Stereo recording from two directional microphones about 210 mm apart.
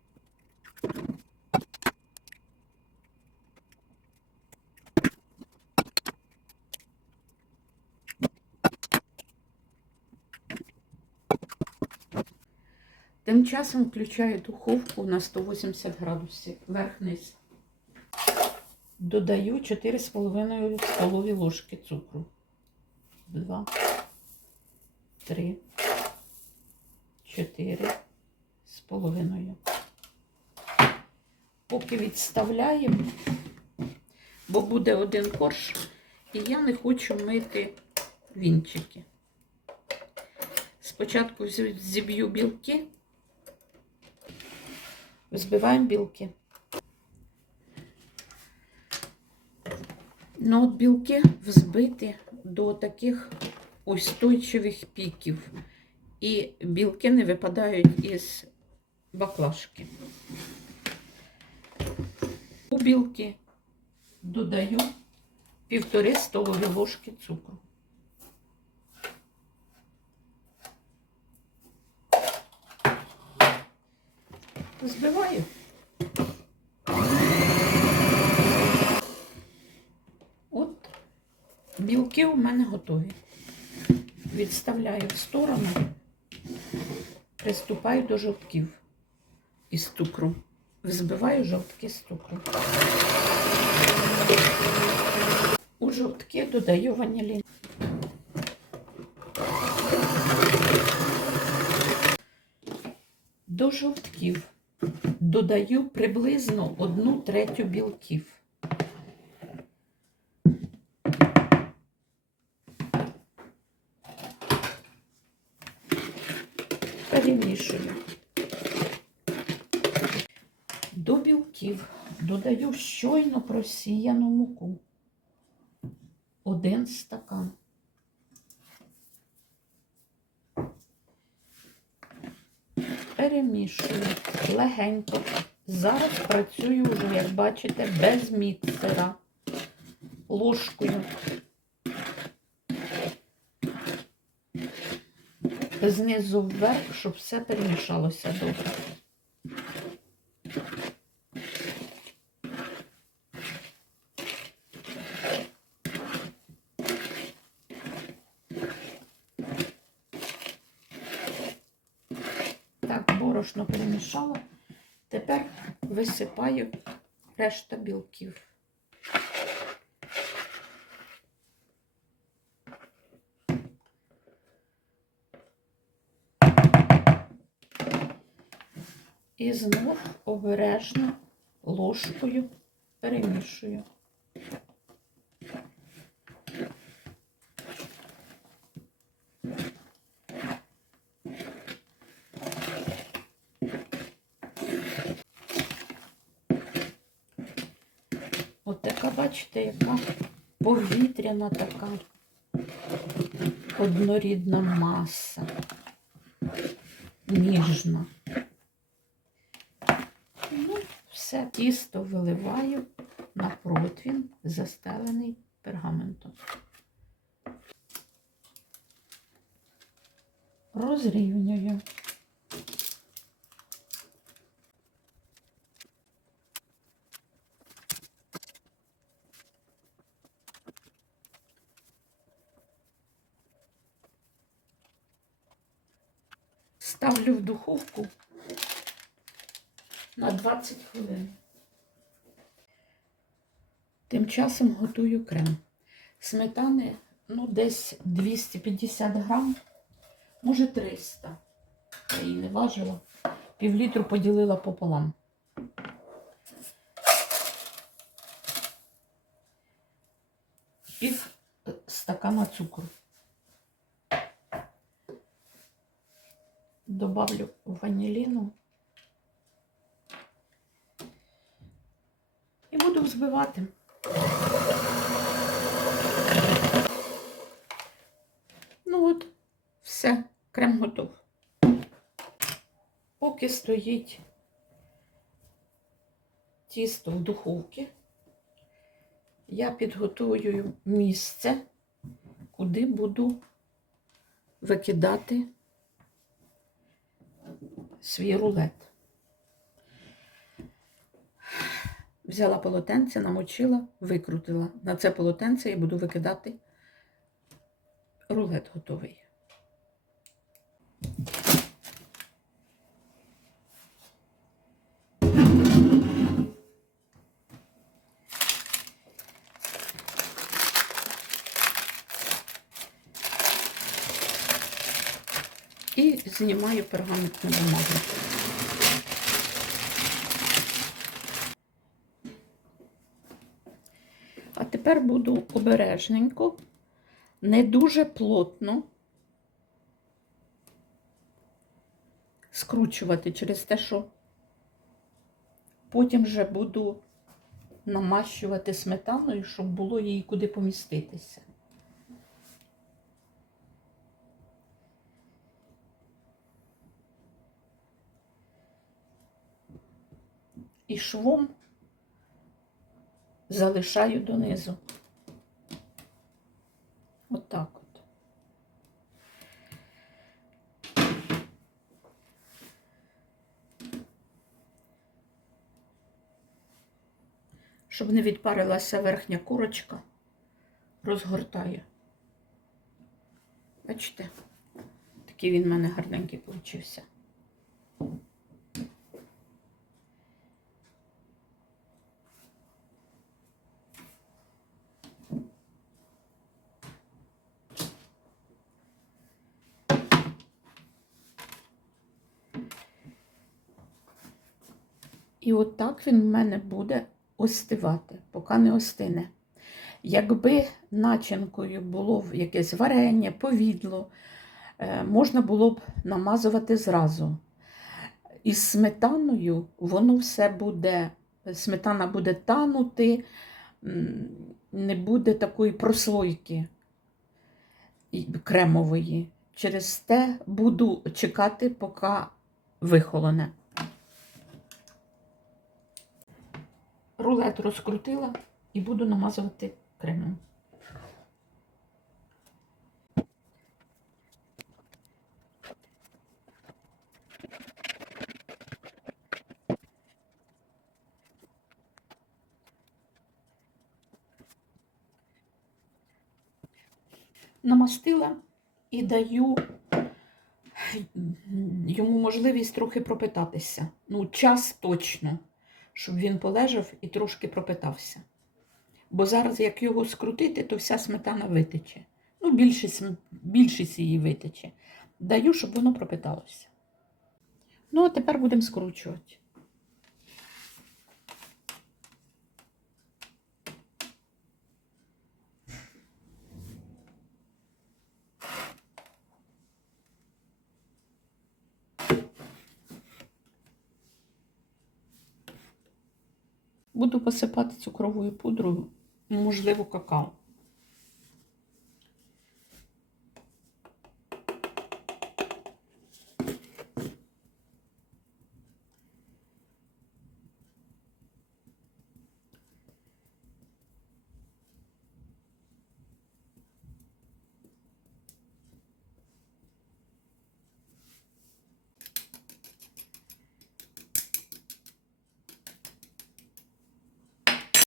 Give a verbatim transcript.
Тим часом включаю духовку на сто вісімдесят градусів, верх-низ. Додаю чотири з половиною столові ложки цукру. два, три, чотири з половиною. Поки відставляємо, бо буде один корж, і я не хочу мити вінчики. Спочатку зіб'ю білки, взбиваємо білки. Ну от білки взбиті до таких устойчивих піків. І білки не випадають із баклажки. У білки додаю півтори столові ложки цукру. Збиваю. От білки у мене готові. Відставляю в сторону, приступаю до жовтків із цукру. Взбиваю жовтки з цукру. У жовтки додаю ванілін. До жовтків додаю приблизно одну третю білків. Перемішую. До білків додаю щойно просіяну муку. Один стакан. Перемішую легенько. Зараз працюю вже, як бачите, без міксера. Ложкою. Знизу вверх, щоб все перемішалося добре. Так, борошно перемішала. Тепер висипаю решту білків. І знов обережно ложкою перемішую. От така, бачите, яка повітряна така однорідна маса, ніжна. Ну, все тісто виливаю на противень, застелений пергаментом. Розрівнюю. Ставлю в духовку на двадцять хвилин. Тим часом готую крем. Сметани, ну, десь двісті п'ятдесят грам, може триста. Я її не важила. Пів літру поділила пополам. Пів стакана цукру. Добавлю ваніліну. І буду взбивати. Ну от, все, крем готов. Поки стоїть тісто в духовці, я підготую місце, куди буду викидати свій рулет. Взяла полотенце, намочила, викрутила. На це полотенце я буду викидати рулет готовий. І знімаю пергаментну бумагу. А тепер буду обережненько, не дуже плотно скручувати через те, що потім вже буду намащувати сметаною, щоб було їй куди поміститися. І швом залишаю донизу. Отак от. Щоб не відпарилася верхня корочка, розгортаю. Бачите? Такий він в мене гарненький получився. І отак він в мене буде остивати, поки не остине. Якби начинкою було якесь варення, повідло, можна було б намазувати зразу. Із сметаною воно все буде, сметана буде танути, не буде такої прослойки кремової. Через те буду чекати, поки вихолоне. Рулет розкрутила і буду намазувати кремом. Намастила і даю йому можливість трохи пропитатися. Ну, час точно, щоб він полежав і трошки пропитався. Бо зараз, як його скрутити, то вся сметана витече. Ну, більшість, більшість її витече. Даю, щоб воно пропиталося. Ну, а тепер будемо скручувати. Буду посипати цукровою пудрою, можливо, какао.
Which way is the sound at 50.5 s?
55° left (ahead or behind).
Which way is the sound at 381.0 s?
35° left (ahead or behind).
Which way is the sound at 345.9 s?
45° left (ahead or behind).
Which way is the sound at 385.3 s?
35° left (ahead or behind).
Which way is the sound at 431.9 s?
15° left (ahead or behind).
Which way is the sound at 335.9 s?
50° left (ahead or behind).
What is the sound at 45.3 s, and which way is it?
Speech, 40° left (ahead or behind).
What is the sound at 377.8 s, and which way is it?
Speech, 45° left (ahead or behind).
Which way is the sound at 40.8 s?
55° left (ahead or behind).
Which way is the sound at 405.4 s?
20° left (ahead or behind).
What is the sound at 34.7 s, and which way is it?
Speech, 50° left (ahead or behind).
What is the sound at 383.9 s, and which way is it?
Speech, 50° left (ahead or behind).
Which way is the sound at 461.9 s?
45° left (ahead or behind).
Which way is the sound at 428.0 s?
15° left (ahead or behind).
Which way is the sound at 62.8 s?
55° left (ahead or behind).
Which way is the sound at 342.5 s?
55° left (ahead or behind).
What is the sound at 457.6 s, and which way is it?
Speech, 45° left (ahead or behind).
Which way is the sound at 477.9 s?
Centre (ahead or behind).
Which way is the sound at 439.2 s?
35° left (ahead or behind).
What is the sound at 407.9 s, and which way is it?
A woman's voice, 15° left (ahead or behind).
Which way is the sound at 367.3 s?
45° left (ahead or behind).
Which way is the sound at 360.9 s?
40° left (ahead or behind).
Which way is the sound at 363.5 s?
40° left (ahead or behind).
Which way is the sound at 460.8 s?
45° left (ahead or behind).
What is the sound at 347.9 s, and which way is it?
Speech, 40° left (ahead or behind).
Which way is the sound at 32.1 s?
40° left (ahead or behind).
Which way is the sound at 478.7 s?
30° left (ahead or behind).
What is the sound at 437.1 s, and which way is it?
A woman's voice, 35° left (ahead or behind).